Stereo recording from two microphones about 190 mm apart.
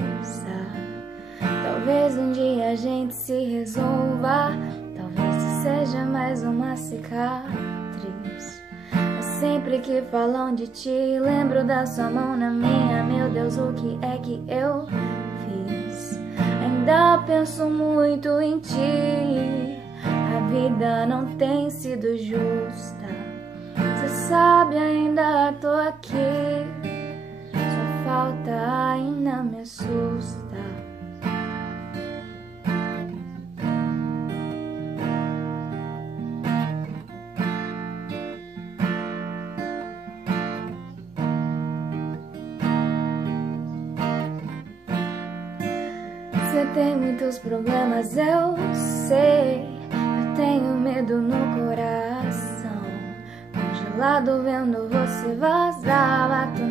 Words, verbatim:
Talvez um dia a gente se resolva, talvez isso seja mais uma cicatriz. Mas sempre que falam de ti, lembro da sua mão na minha. Meu Deus, o que é que eu fiz? Ainda penso muito em ti. A vida não tem sido justa. Cê sabe, ainda tô aqui. Sua falta ainda me assusta. Você tem muitos problemas, eu sei. Eu tenho medo no coração, congelado vendo você vazar.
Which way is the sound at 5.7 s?
Centre (ahead or behind).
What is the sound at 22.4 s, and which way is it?
Music, 10° right (ahead or behind).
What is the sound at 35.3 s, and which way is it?
Music, 25° right (ahead or behind).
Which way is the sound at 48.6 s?
20° right (ahead or behind).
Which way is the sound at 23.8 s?
20° right (ahead or behind).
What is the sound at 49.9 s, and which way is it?
Music, 20° right (ahead or behind).